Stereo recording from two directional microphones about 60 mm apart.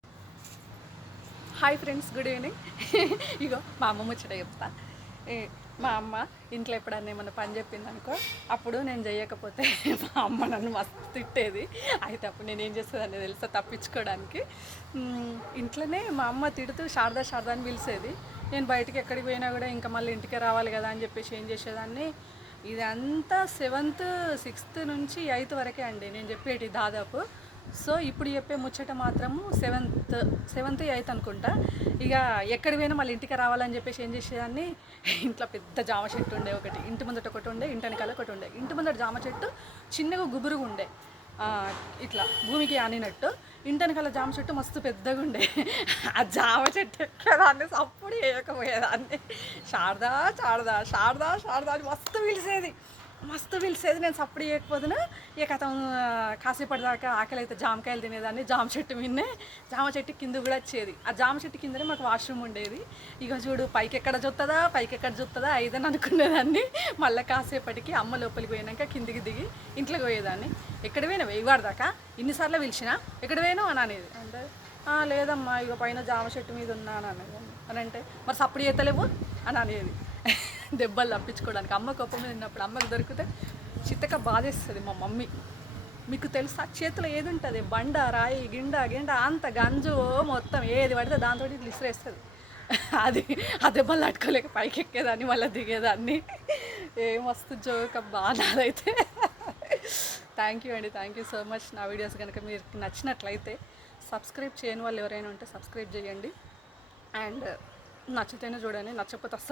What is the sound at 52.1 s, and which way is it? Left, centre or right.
A woman's voice, centre.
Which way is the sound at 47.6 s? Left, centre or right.
Centre.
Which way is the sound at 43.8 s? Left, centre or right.
Centre.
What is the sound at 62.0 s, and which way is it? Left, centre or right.
A woman's voice, centre.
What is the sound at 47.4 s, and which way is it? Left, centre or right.
Speech, right.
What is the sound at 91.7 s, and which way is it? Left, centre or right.
A woman's voice, left.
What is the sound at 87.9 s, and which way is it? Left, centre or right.
A woman's voice, centre.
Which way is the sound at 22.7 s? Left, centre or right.
Centre.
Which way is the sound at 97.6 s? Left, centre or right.
Centre.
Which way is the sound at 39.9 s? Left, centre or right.
Centre.